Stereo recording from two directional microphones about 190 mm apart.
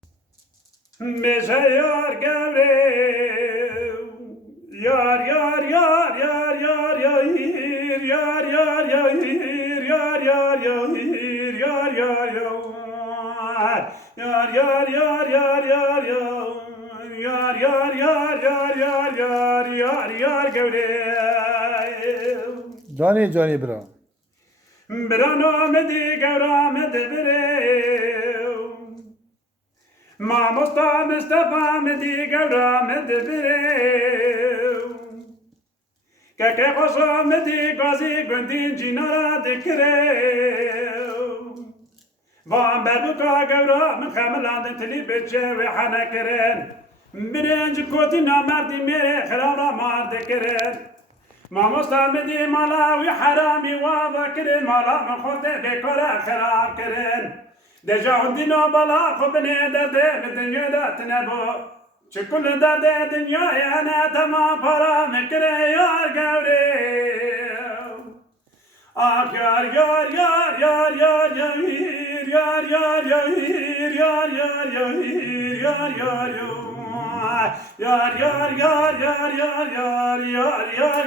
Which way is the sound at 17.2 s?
15° left (ahead or behind).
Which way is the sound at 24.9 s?
15° left (ahead or behind).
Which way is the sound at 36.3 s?
15° left (ahead or behind).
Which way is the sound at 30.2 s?
10° left (ahead or behind).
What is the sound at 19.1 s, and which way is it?
Male singing, 15° left (ahead or behind).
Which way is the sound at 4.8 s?
15° left (ahead or behind).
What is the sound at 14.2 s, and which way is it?
Music, 15° left (ahead or behind).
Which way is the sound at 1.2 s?
15° left (ahead or behind).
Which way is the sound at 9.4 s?
15° left (ahead or behind).